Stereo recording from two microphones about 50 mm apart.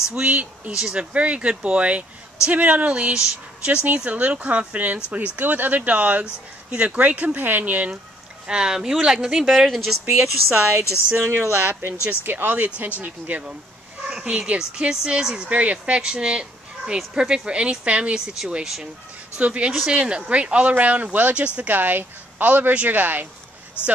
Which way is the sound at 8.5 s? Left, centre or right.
Centre.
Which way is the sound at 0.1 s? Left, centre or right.
Right.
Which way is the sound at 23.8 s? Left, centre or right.
Left.